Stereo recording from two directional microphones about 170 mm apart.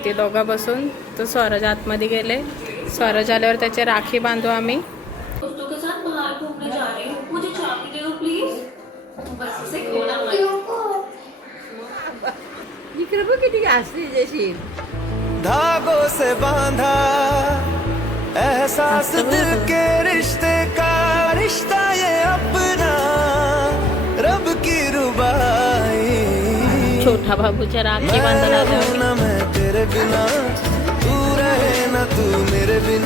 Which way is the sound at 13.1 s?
80° right.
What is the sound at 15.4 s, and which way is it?
A woman's voice, centre (ahead or behind).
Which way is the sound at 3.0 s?
Centre (ahead or behind).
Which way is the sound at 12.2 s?
90° right.